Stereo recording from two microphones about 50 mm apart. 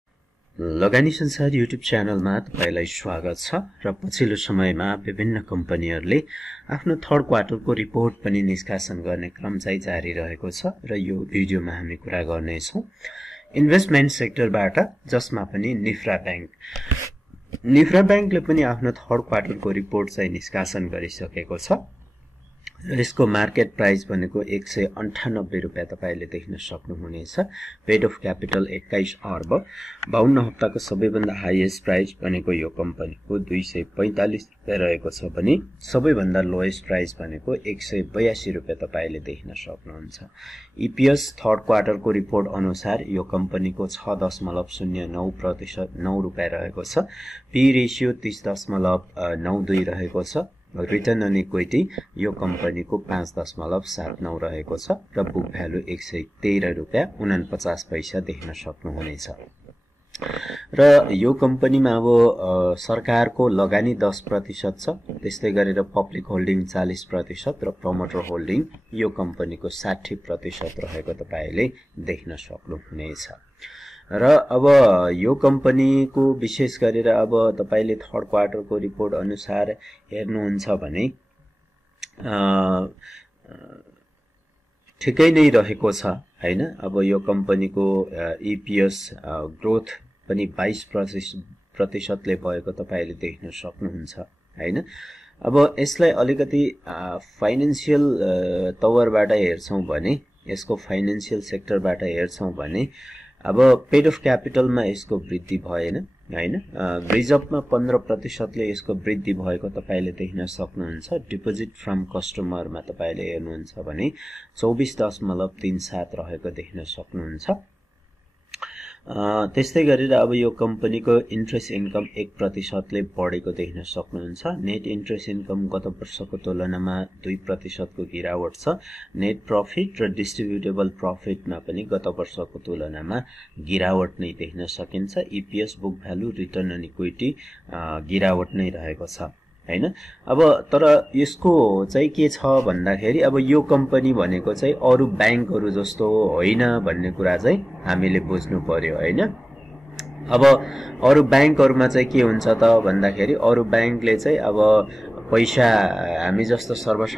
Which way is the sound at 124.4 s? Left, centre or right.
Centre.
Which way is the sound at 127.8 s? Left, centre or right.
Right.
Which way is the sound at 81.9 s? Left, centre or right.
Centre.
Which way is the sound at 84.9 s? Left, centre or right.
Centre.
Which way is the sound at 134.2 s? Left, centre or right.
Centre.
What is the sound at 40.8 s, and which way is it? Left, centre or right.
Speech, centre.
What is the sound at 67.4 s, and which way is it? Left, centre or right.
Speech, centre.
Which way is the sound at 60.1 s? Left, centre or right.
Centre.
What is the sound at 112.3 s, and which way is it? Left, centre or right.
Speech, centre.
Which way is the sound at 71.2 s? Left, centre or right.
Centre.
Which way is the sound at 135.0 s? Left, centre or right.
Centre.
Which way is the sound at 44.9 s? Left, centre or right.
Centre.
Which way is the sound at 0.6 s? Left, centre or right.
Centre.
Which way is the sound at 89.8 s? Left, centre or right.
Centre.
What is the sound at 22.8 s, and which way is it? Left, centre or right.
Speech, centre.